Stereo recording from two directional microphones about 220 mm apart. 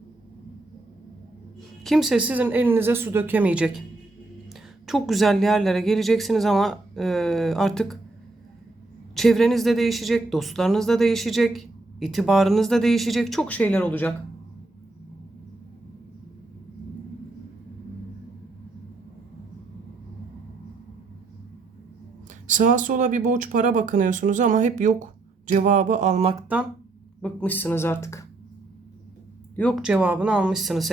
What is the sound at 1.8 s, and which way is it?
Speech, centre (ahead or behind).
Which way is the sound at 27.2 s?
5° left (ahead or behind).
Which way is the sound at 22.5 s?
35° right (ahead or behind).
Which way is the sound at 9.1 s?
Centre (ahead or behind).